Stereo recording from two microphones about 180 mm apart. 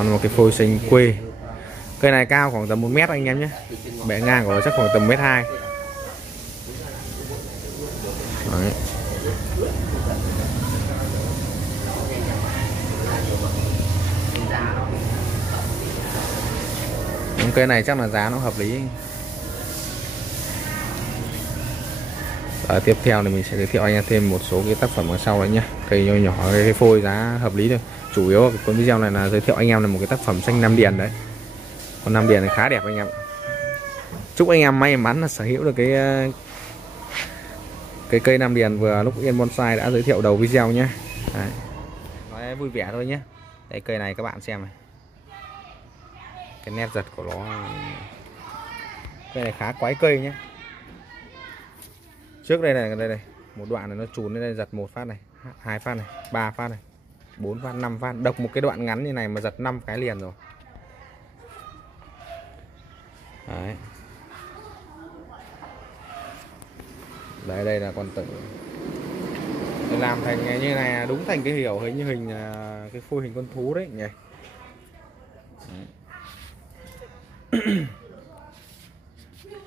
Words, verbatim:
Một cái phôi xanh quê. Cây này cao khoảng tầm một mét anh em nhé. Bệ ngang của nó chắc khoảng tầm mét hai. Đấy. Cây này chắc là giá nó hợp lý. Ở tiếp theo thì mình sẽ giới thiệu anh em thêm một số cái tác phẩm ở sau đấy nhé. Cây nhỏ nhỏ, cái phôi giá hợp lý thôi. Chủ yếu cái cuốn video này là giới thiệu anh em là một cái tác phẩm xanh Nam Điền đấy. Con Nam Điền này khá đẹp anh em. Chúc anh em may mắn là sở hữu được cái cái cây Nam Điền vừa lúc Yên Bonsai đã giới thiệu đầu video nhé. Đấy. Nói vui vẻ thôi nhé. Đây cây này các bạn xem này. Cái nét giật của nó, cây này khá quái cây nhé. Trước đây này, đây này, một đoạn này nó chùn lên đây, giật một phát này, hai phát này, ba phát này, bốn phát, năm phát, độc một cái đoạn ngắn như này mà giật năm cái liền rồi. Đấy. Đấy, đây là con tự làm thành như này, đúng thành cái hiểu hình như hình cái phôi hình con thú đấy nhỉ. Đấy.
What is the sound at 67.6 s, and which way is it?
Speech, 15° left (ahead or behind).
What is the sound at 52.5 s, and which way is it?
Speech, 10° left (ahead or behind).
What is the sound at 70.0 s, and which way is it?
Speech, 20° left (ahead or behind).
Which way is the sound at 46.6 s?
10° left (ahead or behind).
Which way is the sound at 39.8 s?
10° left (ahead or behind).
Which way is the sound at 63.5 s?
10° left (ahead or behind).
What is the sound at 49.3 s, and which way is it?
Speech, 15° left (ahead or behind).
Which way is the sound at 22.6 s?
5° left (ahead or behind).